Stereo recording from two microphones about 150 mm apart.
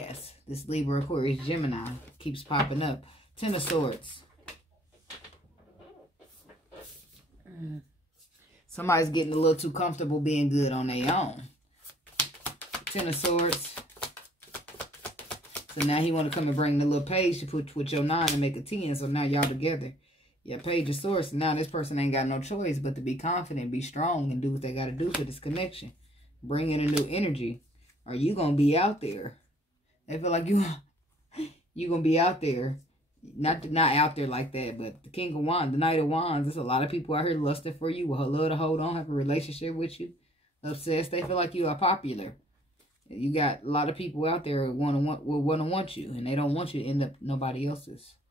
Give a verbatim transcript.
Yes, this Libra, Aquarius, Gemini keeps popping up. Ten of Swords. Mm. Somebody's getting a little too comfortable being good on their own. Ten of Swords. So now he want to come and bring the little page to put with your nine and make a ten. So now y'all together. Yeah, Page of Swords. Now this person ain't got no choice but to be confident, be strong, and do what they got to do for this connection. Bring in a new energy. Or you going to be out there. I feel like you you going to be out there. Not not out there like that, but the King of Wands, the Knight of Wands. There's a lot of people out here lusting for you. Will love to hold on, have a relationship with you. Obsessed. They feel like you are popular. You got a lot of people out there who want to want will want to want you, and they don't want you to end up nobody else's.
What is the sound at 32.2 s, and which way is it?
Speech, 45° left (ahead or behind).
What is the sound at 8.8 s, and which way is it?
Speech, 20° left (ahead or behind).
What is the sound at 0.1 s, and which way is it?
Speech, 40° left (ahead or behind).